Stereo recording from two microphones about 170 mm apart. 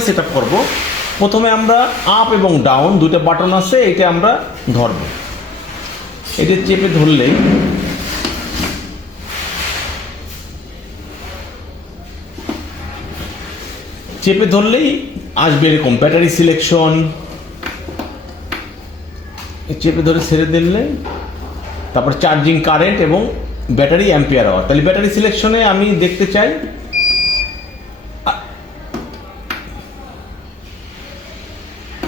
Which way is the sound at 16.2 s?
40° left (ahead or behind).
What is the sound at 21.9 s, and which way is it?
A man's voice, 35° left (ahead or behind).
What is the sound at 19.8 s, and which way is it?
A man's voice, 35° left (ahead or behind).